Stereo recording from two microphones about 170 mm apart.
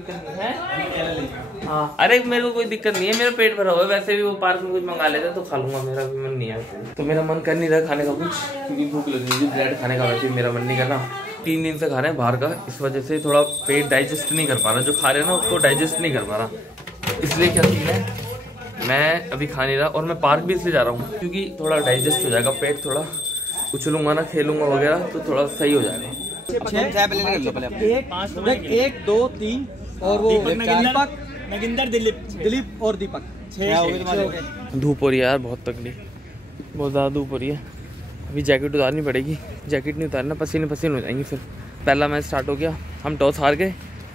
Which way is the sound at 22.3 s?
5° right (ahead or behind).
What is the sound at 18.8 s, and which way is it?
Speech, 10° right (ahead or behind).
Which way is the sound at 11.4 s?
Centre (ahead or behind).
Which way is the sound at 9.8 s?
20° right (ahead or behind).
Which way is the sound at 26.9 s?
15° right (ahead or behind).